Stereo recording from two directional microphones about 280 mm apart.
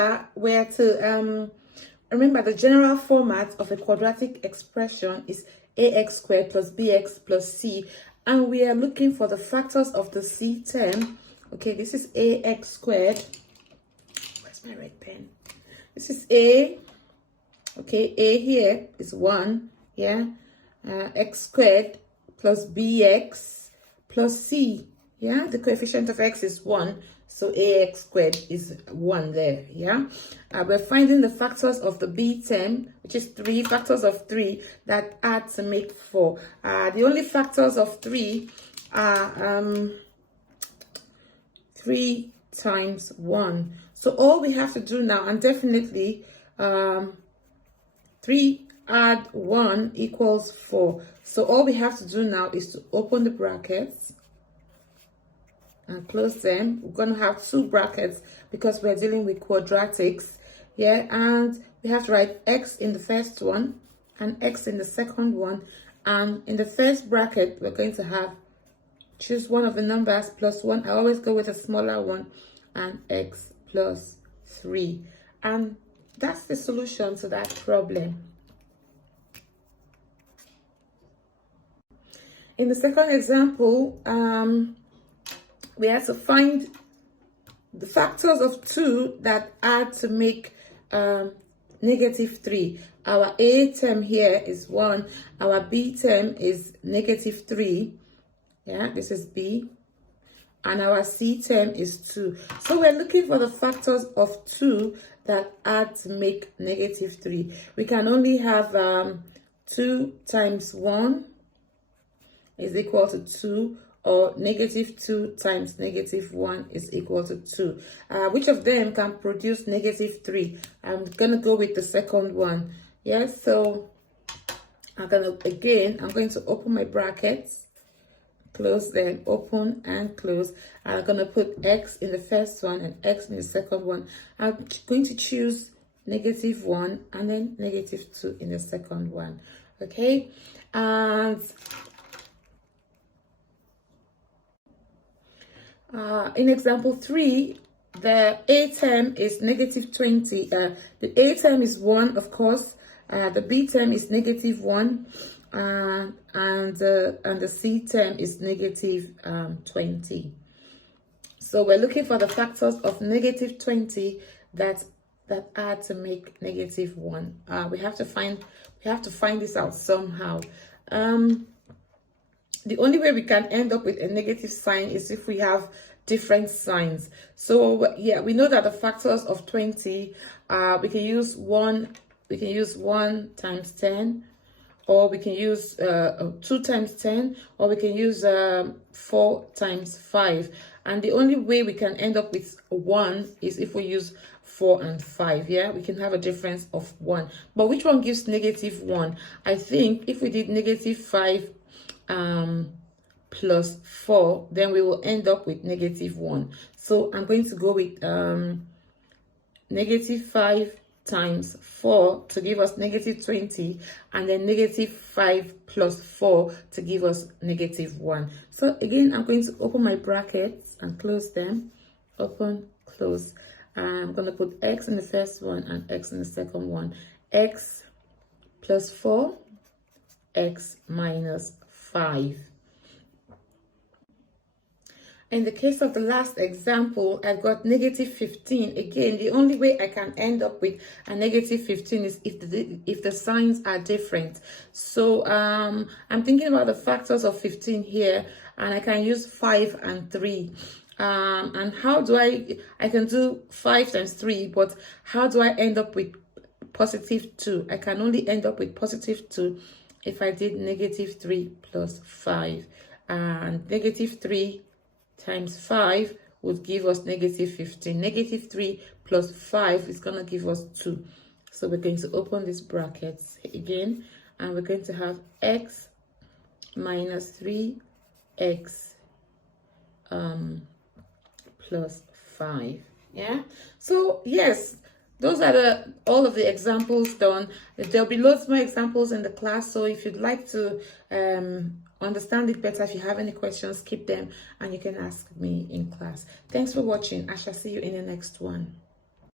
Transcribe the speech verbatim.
were to um, remember the general format of a quadratic expression is ax squared plus bx plus c, and we are looking for the factors of the c term. Okay, this is ax squared. Where's my red pen? This is a. Okay, a here is one. Yeah, uh, x squared plus bx plus c. Yeah, the coefficient of x is one, so ax squared is one there. Yeah, uh, we're finding the factors of the b term, which is three, factors of three that add to make four. Uh, the only factors of three are um, three times one. So all we have to do now, and definitely um, three add one equals four. So all we have to do now is to open the brackets and close them. We're going to have two brackets because we're dealing with quadratics. Yeah, and we have to write x in the first one and x in the second one. And in the first bracket, we're going to have, choose one of the numbers plus one. I always go with a smaller one, and x plus three. And that's the solution to that problem. In the second example, um, we have to find the factors of two that add to make um, negative three. Our a term here is one. Our b term is negative three. Yeah, this is b. And our c term is two. So we're looking for the factors of two that add to make negative three. We can only have um, two times one is equal to two, or negative two times negative one is equal to two. Uh, which of them can produce negative three? I'm going to go with the second one. Yes, so I'm going to, again, I'm going to open my brackets, close them, open and close. I'm going to put x in the first one and x in the second one. I'm going to choose negative one and then negative two in the second one. Okay, and Uh, in example three, the a term is negative twenty. Uh, the a term is one, of course. Uh, the b term is negative one, uh, and uh, and the c term is negative um, twenty. So we're looking for the factors of negative twenty that that add to make negative one. Uh, we have to find we have to find this out somehow. Um, The only way we can end up with a negative sign is if we have different signs. So yeah, we know that the factors of twenty, uh, we can use one, we can use one times ten, or we can use uh, two times ten, or we can use um, four times five. And the only way we can end up with one is if we use four and five. Yeah, we can have a difference of one. But which one gives negative one? I think if we did negative five um plus four, then we will end up with negative one. So I'm going to go with um negative five times four to give us negative twenty, and then negative five plus four to give us negative one. So again, I'm going to open my brackets and close them, open, close. I'm going to put x in the first one and x in the second one. X plus four, x minus five. In the case of the last example, I've got negative fifteen. Again, the only way I can end up with a negative fifteen is if the, if the signs are different. So um, I'm thinking about the factors of fifteen here, and I can use five and three. Um, and how do I, I can do five times three, but how do I end up with positive two? I can only end up with positive two if I did negative three plus five, and negative three times five would give us negative fifteen. Negative three plus five is going to give us two. So we're going to open these brackets again, and we're going to have x minus three x um, plus five. Yeah, so yes, those are the all of the examples done. There'll be loads more examples in the class, so if you'd like to um understand it better, if you have any questions, keep them and you can ask me in class. Thanks for watching. I shall see you in the next one.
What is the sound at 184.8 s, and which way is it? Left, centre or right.
Speech, centre.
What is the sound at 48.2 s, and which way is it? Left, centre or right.
Speech, centre.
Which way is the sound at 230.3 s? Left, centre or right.
Centre.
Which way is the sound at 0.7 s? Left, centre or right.
Centre.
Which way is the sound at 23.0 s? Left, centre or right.
Centre.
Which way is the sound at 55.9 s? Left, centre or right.
Centre.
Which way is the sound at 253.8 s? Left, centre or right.
Centre.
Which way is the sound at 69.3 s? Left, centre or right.
Centre.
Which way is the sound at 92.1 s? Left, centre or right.
Centre.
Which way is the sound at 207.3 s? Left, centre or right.
Centre.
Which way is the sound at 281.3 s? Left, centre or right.
Centre.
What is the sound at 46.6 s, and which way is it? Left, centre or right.
Speech, centre.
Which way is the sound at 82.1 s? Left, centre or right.
Centre.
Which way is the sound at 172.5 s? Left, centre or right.
Centre.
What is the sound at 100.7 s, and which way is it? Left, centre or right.
Speech, centre.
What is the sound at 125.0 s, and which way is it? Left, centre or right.
Speech, centre.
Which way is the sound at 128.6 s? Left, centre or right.
Centre.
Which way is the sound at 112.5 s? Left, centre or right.
Centre.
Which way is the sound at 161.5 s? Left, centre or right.
Centre.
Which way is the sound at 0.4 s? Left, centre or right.
Right.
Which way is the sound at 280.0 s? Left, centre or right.
Centre.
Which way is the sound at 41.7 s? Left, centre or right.
Centre.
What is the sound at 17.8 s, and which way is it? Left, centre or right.
Speech, centre.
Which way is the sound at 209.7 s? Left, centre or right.
Centre.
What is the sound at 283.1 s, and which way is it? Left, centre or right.
Speech, centre.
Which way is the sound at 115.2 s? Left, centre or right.
Centre.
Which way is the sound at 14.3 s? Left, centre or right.
Centre.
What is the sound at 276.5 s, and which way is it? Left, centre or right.
Speech, centre.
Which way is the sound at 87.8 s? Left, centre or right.
Centre.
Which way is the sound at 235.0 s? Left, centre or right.
Centre.